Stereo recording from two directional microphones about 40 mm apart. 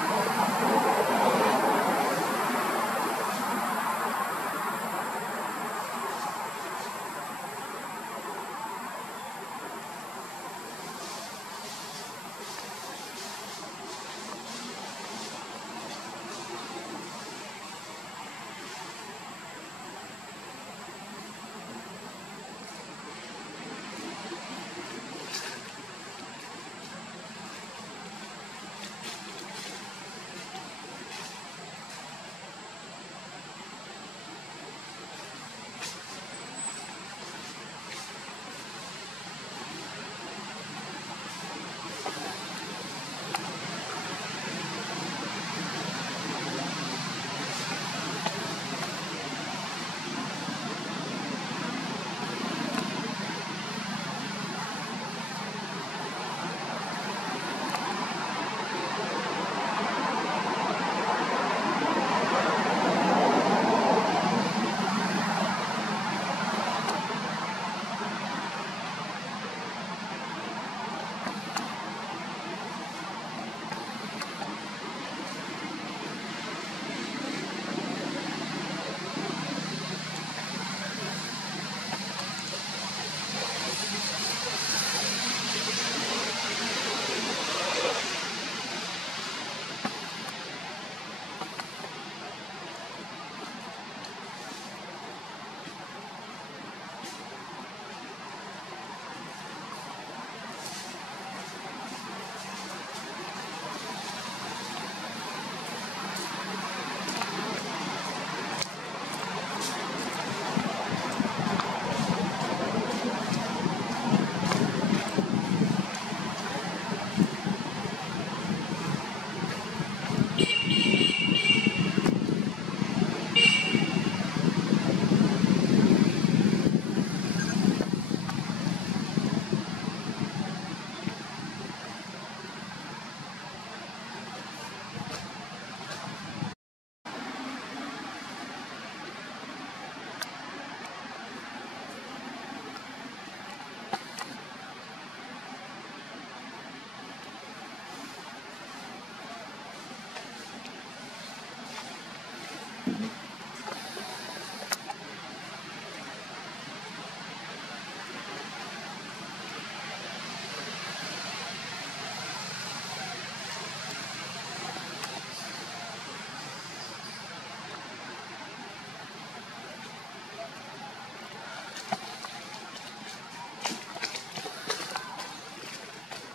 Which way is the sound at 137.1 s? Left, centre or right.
Centre.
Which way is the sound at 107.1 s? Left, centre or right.
Centre.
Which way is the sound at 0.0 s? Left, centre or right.
Centre.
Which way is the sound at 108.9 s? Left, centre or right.
Centre.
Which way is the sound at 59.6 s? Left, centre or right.
Centre.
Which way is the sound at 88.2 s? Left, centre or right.
Centre.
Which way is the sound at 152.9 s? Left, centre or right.
Centre.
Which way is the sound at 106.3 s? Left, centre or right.
Centre.